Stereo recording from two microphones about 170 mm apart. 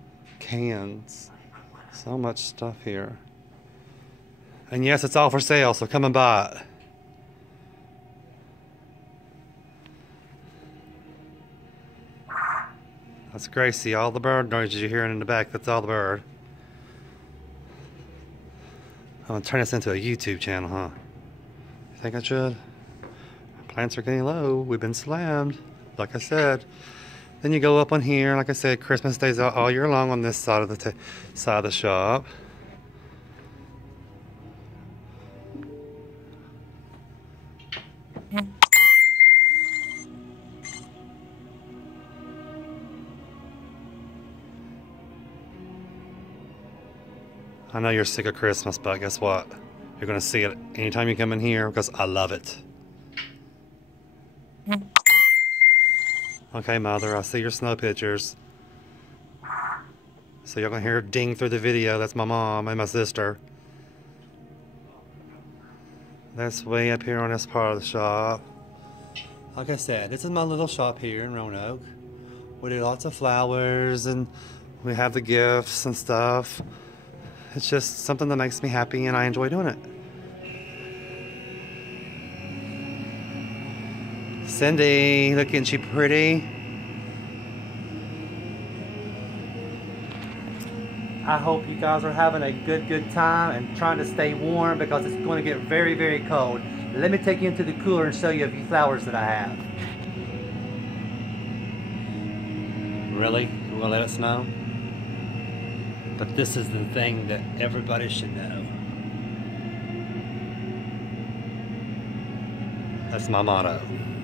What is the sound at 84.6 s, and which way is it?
Speech, 5° left (ahead or behind).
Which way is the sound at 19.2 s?
10° right (ahead or behind).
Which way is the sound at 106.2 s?
30° left (ahead or behind).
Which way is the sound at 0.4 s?
15° right (ahead or behind).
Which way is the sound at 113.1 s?
40° left (ahead or behind).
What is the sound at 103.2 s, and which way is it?
A man's voice, 30° left (ahead or behind).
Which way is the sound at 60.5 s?
5° left (ahead or behind).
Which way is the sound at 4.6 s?
5° right (ahead or behind).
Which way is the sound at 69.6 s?
35° left (ahead or behind).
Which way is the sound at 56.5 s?
10° left (ahead or behind).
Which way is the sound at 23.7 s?
Centre (ahead or behind).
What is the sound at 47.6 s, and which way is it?
Speech, 5° left (ahead or behind).